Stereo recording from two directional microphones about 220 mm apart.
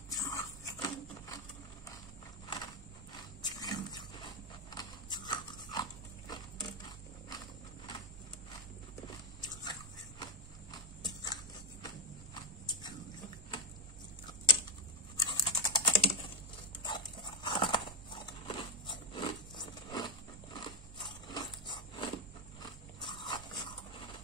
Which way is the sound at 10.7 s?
20° left (ahead or behind).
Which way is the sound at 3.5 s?
15° left (ahead or behind).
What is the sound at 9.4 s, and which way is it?
Dog, 20° left (ahead or behind).